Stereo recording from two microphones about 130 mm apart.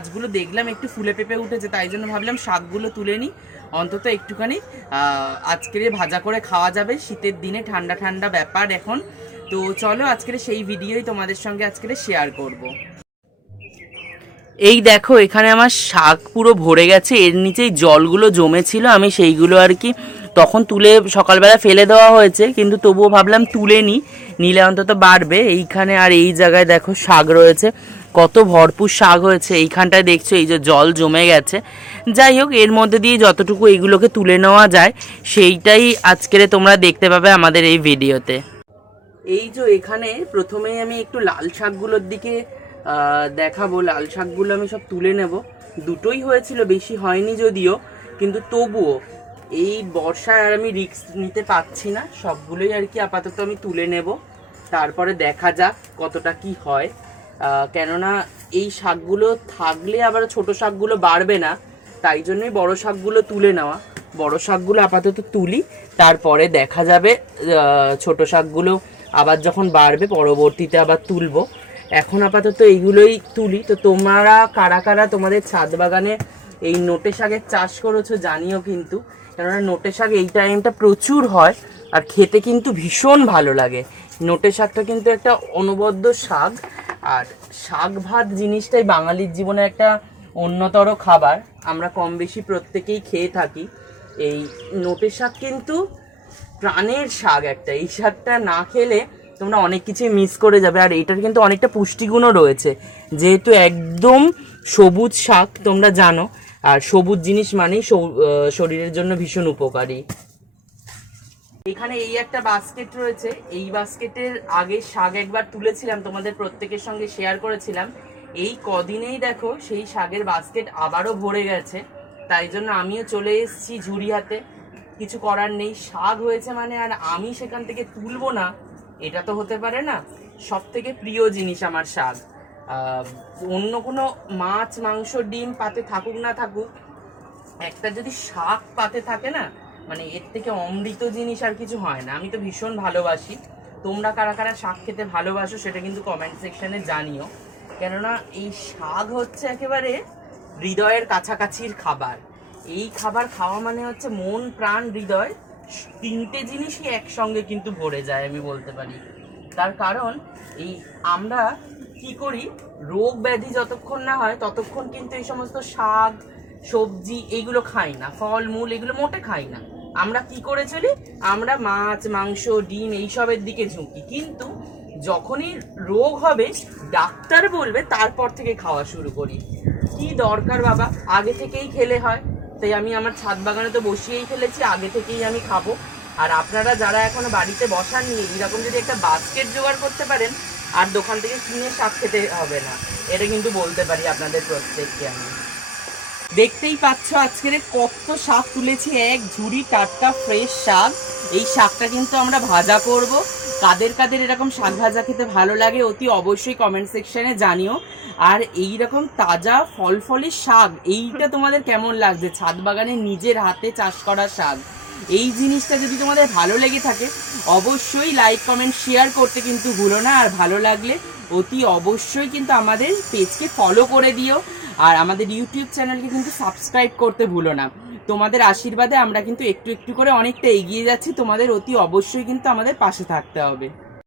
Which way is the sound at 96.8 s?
35° right (ahead or behind).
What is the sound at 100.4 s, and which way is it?
Speech, 20° left (ahead or behind).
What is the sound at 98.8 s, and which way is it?
Speech, centre (ahead or behind).